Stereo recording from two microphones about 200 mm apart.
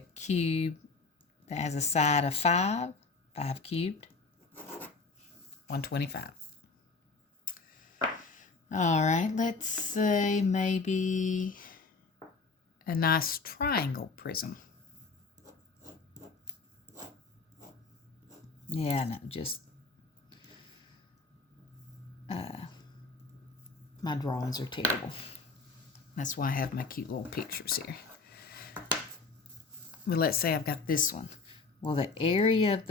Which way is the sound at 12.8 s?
45° left (ahead or behind).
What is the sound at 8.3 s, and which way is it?
Speech, 40° left (ahead or behind).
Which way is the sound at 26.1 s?
40° left (ahead or behind).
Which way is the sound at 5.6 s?
50° left (ahead or behind).